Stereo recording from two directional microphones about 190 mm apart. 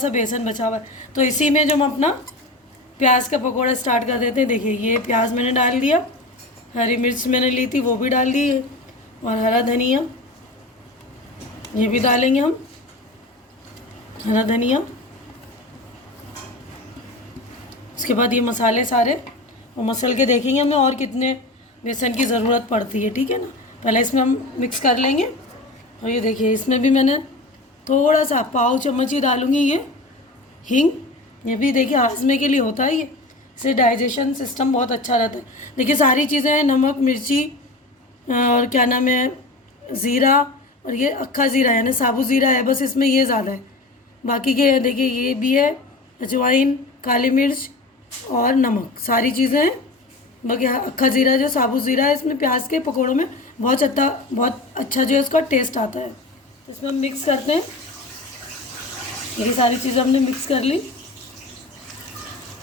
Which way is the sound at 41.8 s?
50° left (ahead or behind).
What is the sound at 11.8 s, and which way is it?
A woman's voice, 40° left (ahead or behind).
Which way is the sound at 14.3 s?
40° left (ahead or behind).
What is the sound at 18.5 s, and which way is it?
A woman's voice, 40° left (ahead or behind).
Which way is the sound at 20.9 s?
35° left (ahead or behind).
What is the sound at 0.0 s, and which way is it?
A woman's voice, 40° left (ahead or behind).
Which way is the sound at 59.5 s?
35° left (ahead or behind).